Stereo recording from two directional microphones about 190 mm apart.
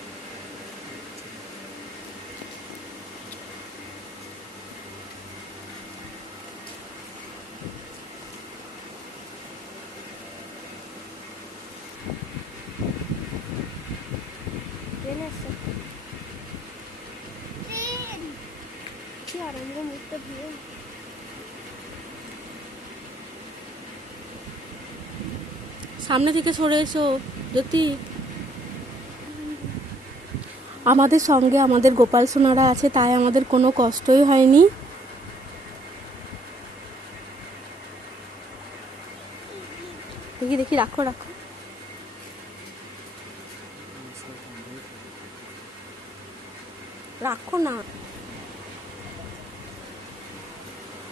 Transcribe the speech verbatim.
Aranda mutlu bir সামনে থেকে সরে এসো জ্যোতি। আমাদের সঙ্গে আমাদের গোপাল সোনারা আছে, তাই আমাদের কোনো কষ্টই হয়নি। দেখি দেখি রাখো রাখো। রাখো না।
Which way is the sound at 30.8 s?
15° right (ahead or behind).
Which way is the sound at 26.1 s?
25° right (ahead or behind).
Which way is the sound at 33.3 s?
35° right (ahead or behind).